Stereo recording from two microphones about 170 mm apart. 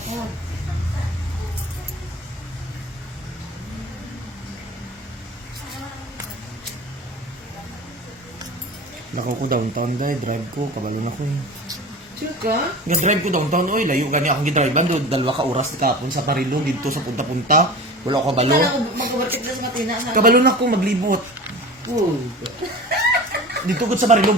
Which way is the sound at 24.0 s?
40° right (ahead or behind).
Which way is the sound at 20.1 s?
55° right (ahead or behind).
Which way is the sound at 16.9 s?
45° right (ahead or behind).